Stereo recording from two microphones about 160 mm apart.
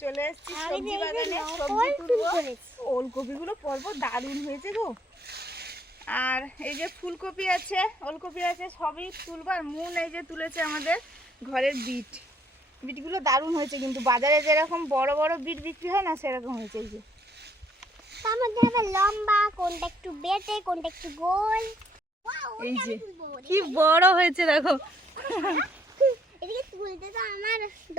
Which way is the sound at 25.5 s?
80° right.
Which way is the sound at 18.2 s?
20° right (ahead or behind).